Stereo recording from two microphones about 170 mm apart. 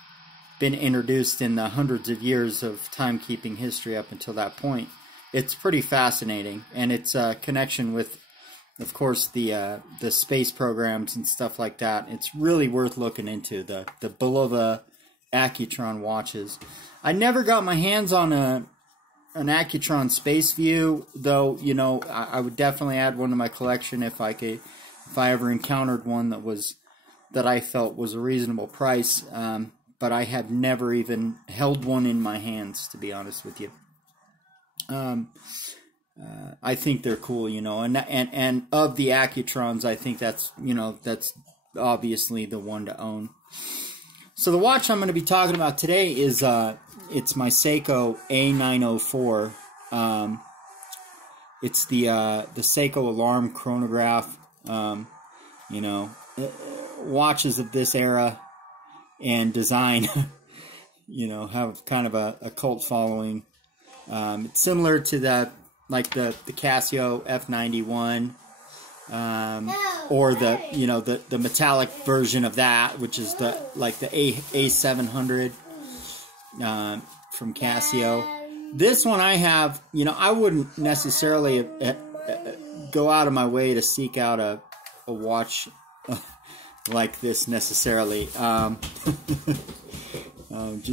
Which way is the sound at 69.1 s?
35° right (ahead or behind).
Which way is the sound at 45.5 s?
35° right (ahead or behind).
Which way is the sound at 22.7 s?
25° right (ahead or behind).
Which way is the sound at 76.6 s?
35° right (ahead or behind).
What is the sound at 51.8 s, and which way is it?
Speech, 35° right (ahead or behind).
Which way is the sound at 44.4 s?
25° right (ahead or behind).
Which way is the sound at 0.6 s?
25° right (ahead or behind).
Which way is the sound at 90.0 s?
40° right (ahead or behind).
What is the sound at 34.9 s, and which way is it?
Speech, 20° right (ahead or behind).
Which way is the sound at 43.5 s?
25° right (ahead or behind).